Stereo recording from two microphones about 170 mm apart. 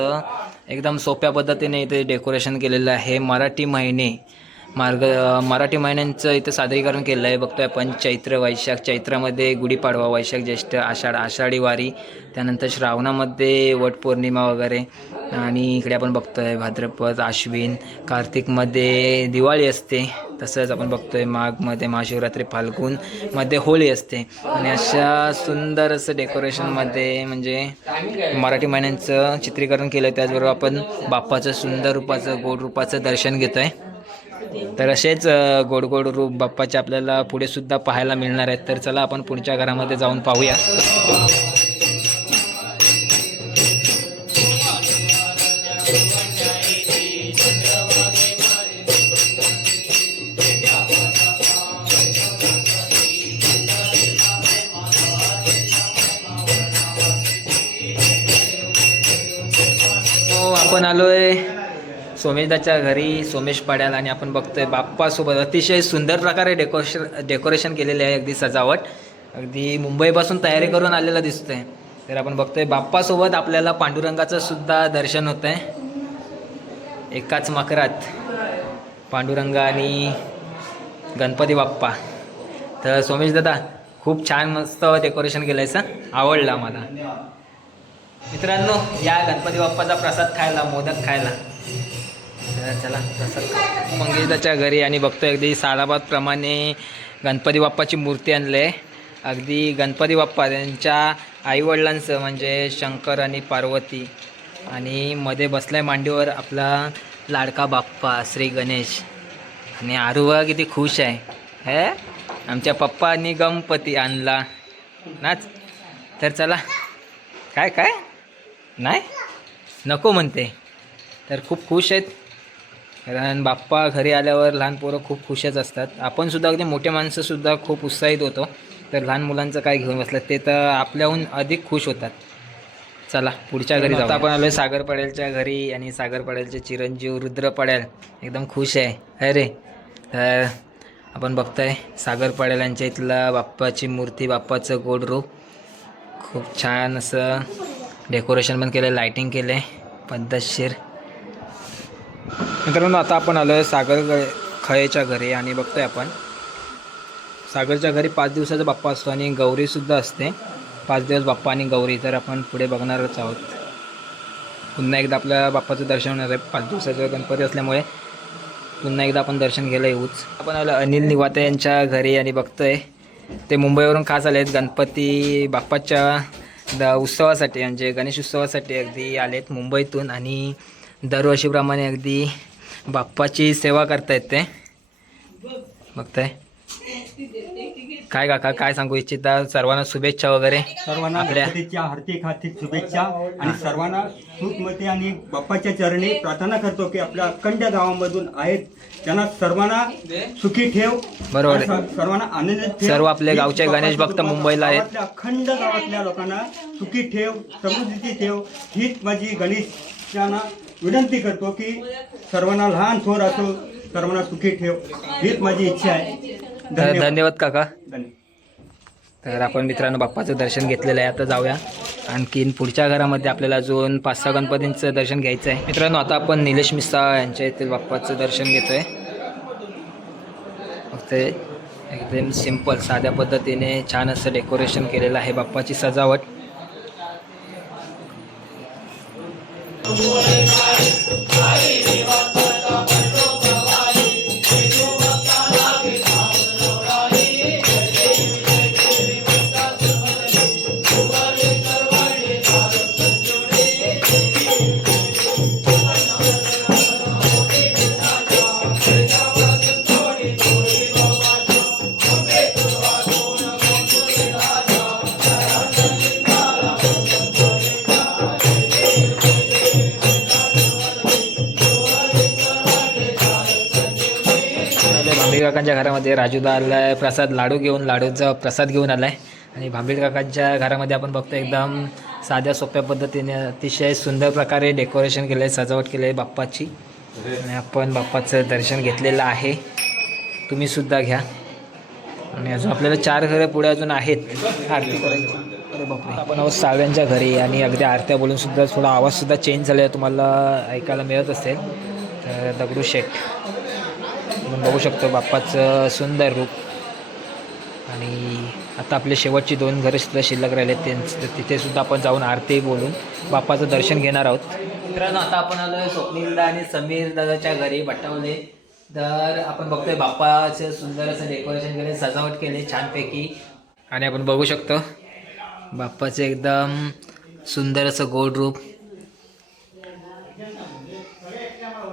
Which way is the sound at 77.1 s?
5° left (ahead or behind).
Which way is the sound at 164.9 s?
Centre (ahead or behind).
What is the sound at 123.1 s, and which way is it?
A man's voice, centre (ahead or behind).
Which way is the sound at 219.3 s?
5° left (ahead or behind).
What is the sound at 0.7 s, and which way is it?
Speech, centre (ahead or behind).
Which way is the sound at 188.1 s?
5° left (ahead or behind).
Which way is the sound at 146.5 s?
Centre (ahead or behind).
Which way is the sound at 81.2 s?
Centre (ahead or behind).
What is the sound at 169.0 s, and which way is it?
Speech, centre (ahead or behind).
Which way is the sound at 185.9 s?
Centre (ahead or behind).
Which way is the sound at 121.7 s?
5° left (ahead or behind).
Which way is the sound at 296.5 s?
20° right (ahead or behind).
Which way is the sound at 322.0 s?
15° right (ahead or behind).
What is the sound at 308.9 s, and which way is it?
A man's voice, 5° right (ahead or behind).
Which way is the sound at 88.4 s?
5° left (ahead or behind).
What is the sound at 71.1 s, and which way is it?
A man's voice, 5° left (ahead or behind).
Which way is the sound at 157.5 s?
5° right (ahead or behind).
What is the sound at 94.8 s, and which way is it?
A man's voice, 5° left (ahead or behind).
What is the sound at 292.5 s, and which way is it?
A man's voice, 5° left (ahead or behind).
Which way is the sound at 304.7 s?
5° right (ahead or behind).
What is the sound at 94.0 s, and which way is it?
A man's voice, 5° left (ahead or behind).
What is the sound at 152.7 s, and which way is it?
A man's voice, centre (ahead or behind).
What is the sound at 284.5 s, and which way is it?
A man's voice, 5° right (ahead or behind).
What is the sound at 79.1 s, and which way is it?
A man's voice, 5° left (ahead or behind).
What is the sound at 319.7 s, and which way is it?
A man's voice, 15° right (ahead or behind).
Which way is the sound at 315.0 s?
5° right (ahead or behind).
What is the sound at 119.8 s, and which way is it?
A man's voice, 10° left (ahead or behind).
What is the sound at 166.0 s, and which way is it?
Speech, centre (ahead or behind).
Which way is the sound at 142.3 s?
Centre (ahead or behind).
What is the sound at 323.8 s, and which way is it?
A man's voice, 5° left (ahead or behind).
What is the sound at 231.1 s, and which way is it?
A man's voice, 5° left (ahead or behind).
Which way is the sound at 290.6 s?
Centre (ahead or behind).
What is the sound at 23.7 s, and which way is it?
Speech, 5° left (ahead or behind).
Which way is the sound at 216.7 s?
10° left (ahead or behind).